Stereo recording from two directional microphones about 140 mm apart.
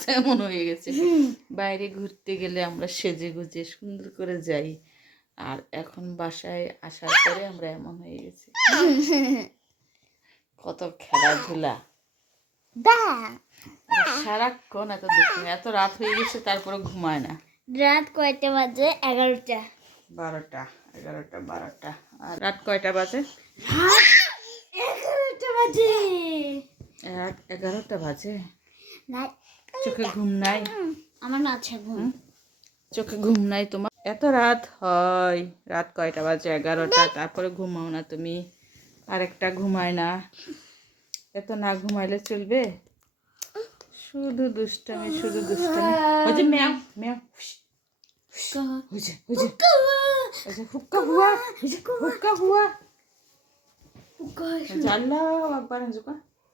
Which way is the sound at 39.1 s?
15° left (ahead or behind).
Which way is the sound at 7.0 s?
5° left (ahead or behind).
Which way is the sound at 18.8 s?
45° right (ahead or behind).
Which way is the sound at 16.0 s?
15° right (ahead or behind).